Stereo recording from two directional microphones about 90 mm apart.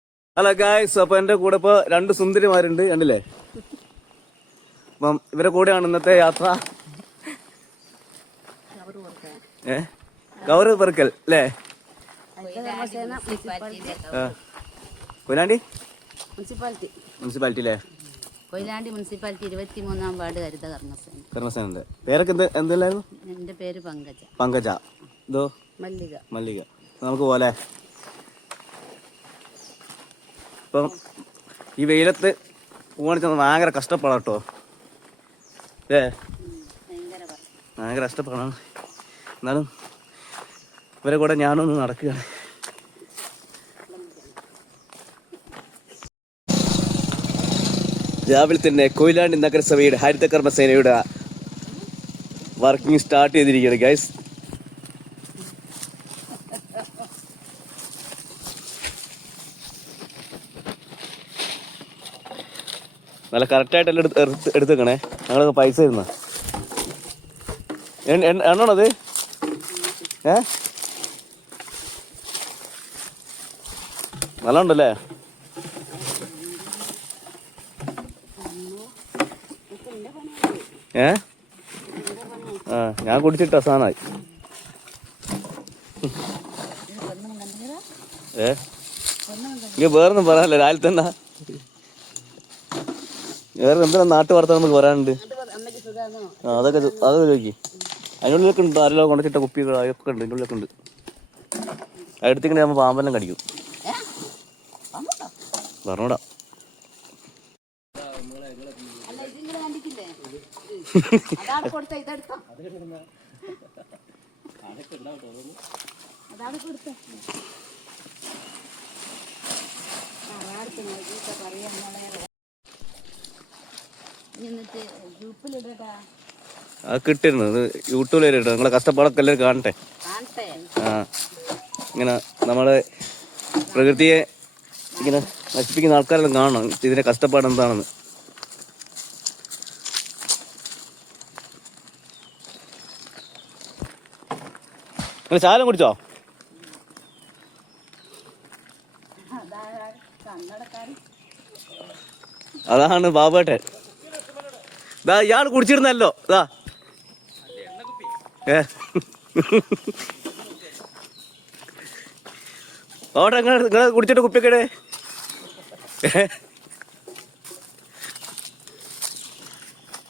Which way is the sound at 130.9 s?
Centre (ahead or behind).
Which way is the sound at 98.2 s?
90° right.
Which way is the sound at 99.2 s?
30° right (ahead or behind).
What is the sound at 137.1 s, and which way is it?
Speech, 20° right (ahead or behind).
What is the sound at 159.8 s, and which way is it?
A man's voice, centre (ahead or behind).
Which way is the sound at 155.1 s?
Centre (ahead or behind).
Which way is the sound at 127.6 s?
15° left (ahead or behind).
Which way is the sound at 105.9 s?
5° right (ahead or behind).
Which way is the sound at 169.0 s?
15° left (ahead or behind).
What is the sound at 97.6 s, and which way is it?
Typing, 60° left (ahead or behind).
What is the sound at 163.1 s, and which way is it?
A man's voice, 5° left (ahead or behind).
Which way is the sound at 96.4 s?
30° right (ahead or behind).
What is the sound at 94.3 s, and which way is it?
Speech, 10° left (ahead or behind).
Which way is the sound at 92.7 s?
5° left (ahead or behind).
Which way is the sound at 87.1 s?
5° left (ahead or behind).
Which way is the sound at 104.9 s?
10° left (ahead or behind).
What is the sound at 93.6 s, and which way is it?
Speech, 25° left (ahead or behind).